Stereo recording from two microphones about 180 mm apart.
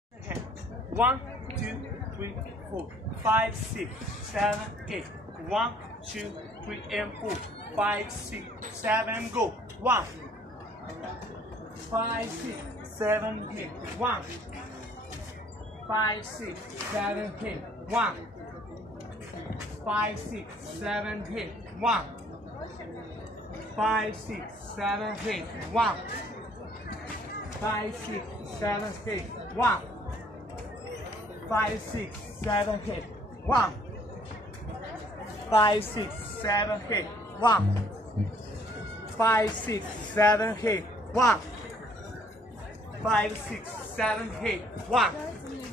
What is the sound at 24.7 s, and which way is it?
Speech, centre (ahead or behind).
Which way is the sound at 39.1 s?
15° left (ahead or behind).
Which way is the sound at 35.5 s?
25° left (ahead or behind).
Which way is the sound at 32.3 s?
15° left (ahead or behind).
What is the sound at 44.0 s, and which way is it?
Speech, 5° left (ahead or behind).